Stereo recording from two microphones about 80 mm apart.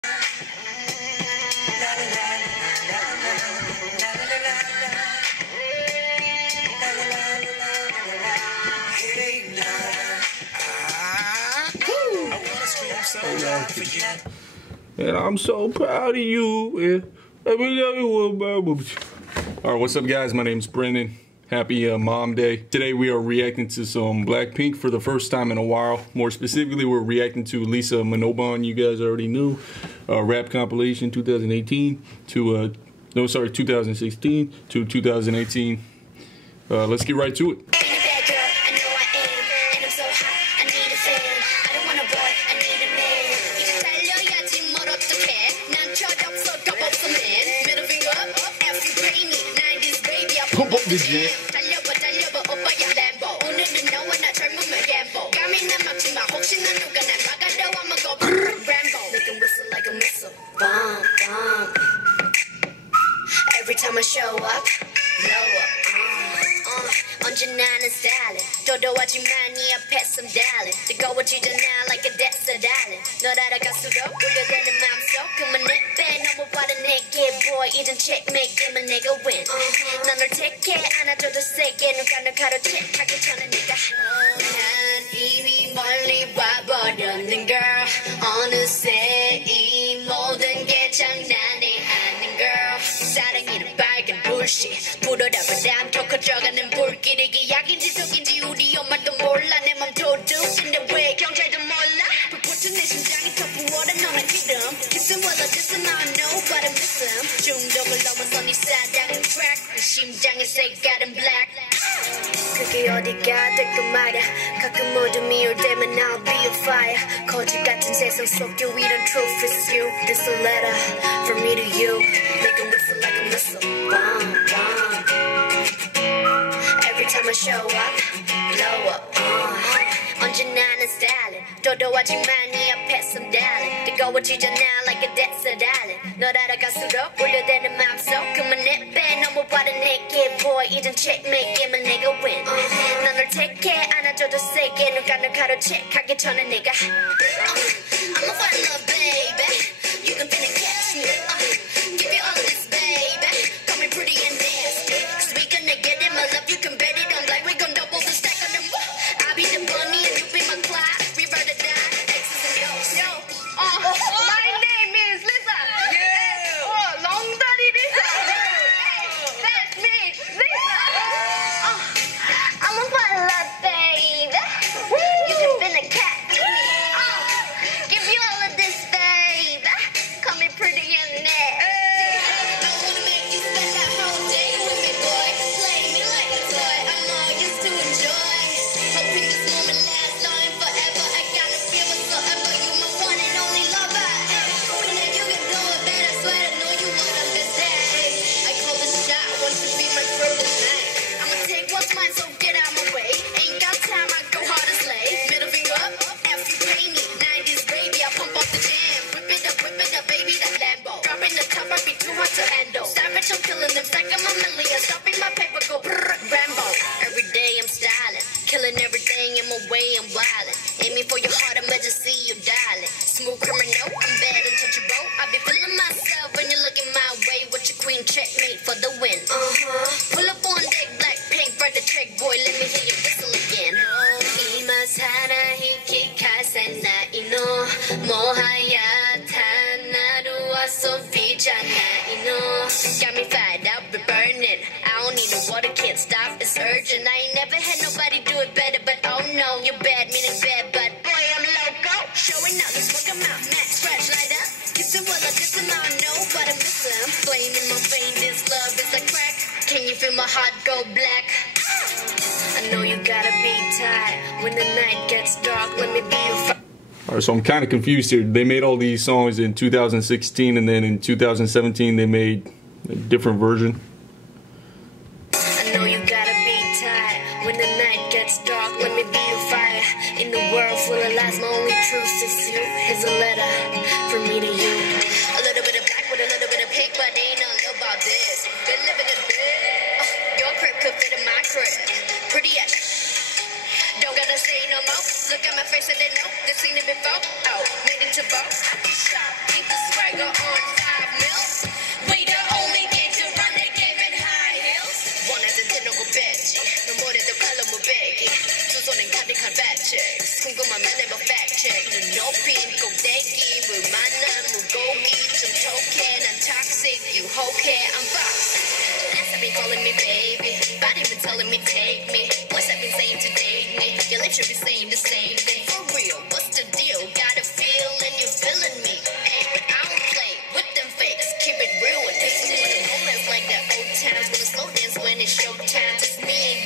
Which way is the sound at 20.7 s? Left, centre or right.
Centre.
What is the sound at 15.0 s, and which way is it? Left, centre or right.
Speech, centre.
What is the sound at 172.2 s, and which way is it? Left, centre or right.
Child singing, left.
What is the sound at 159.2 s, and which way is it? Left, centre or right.
Music, left.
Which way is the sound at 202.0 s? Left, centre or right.
Left.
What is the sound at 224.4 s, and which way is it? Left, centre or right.
Music, left.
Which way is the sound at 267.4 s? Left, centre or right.
Centre.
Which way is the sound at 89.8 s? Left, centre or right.
Left.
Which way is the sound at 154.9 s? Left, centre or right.
Left.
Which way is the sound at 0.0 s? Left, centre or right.
Left.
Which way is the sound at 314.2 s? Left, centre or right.
Left.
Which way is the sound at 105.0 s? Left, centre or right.
Left.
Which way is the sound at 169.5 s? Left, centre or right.
Left.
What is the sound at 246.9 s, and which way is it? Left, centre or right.
Music, left.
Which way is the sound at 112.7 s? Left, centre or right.
Left.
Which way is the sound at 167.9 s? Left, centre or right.
Left.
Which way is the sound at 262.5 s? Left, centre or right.
Left.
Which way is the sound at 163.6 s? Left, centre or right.
Left.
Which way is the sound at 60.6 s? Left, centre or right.
Left.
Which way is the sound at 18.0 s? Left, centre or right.
Right.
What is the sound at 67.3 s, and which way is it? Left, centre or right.
Music, left.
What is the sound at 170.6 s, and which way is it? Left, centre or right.
Crowd, left.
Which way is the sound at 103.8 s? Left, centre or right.
Left.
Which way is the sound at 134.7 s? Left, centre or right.
Left.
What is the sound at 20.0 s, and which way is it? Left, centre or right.
Speech, centre.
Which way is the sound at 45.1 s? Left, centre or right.
Left.